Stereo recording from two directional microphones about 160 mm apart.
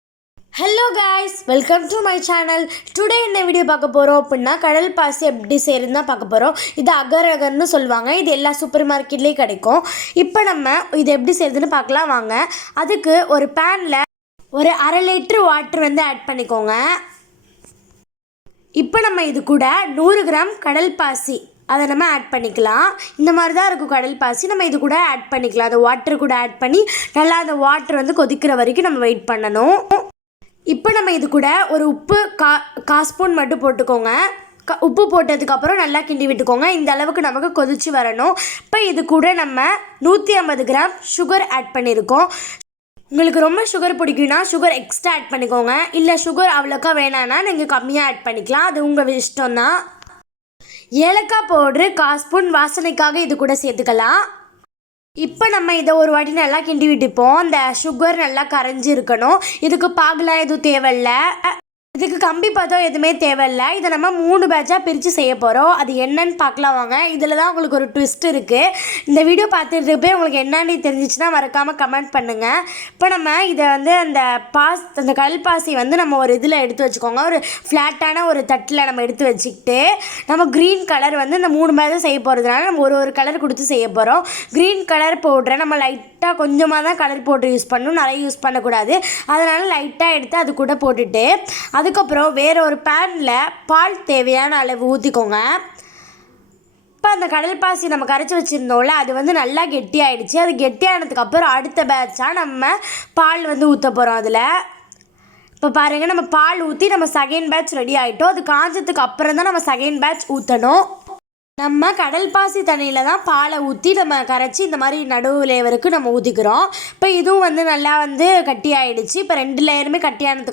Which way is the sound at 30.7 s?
25° left (ahead or behind).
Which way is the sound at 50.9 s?
20° left (ahead or behind).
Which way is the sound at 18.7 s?
20° left (ahead or behind).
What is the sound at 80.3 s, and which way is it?
A woman's voice, 15° left (ahead or behind).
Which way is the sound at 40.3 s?
15° left (ahead or behind).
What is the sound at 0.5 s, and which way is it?
A woman's voice, 30° left (ahead or behind).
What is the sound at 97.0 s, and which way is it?
A woman's voice, 15° left (ahead or behind).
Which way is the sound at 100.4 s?
15° left (ahead or behind).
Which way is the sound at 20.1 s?
20° left (ahead or behind).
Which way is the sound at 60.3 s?
15° left (ahead or behind).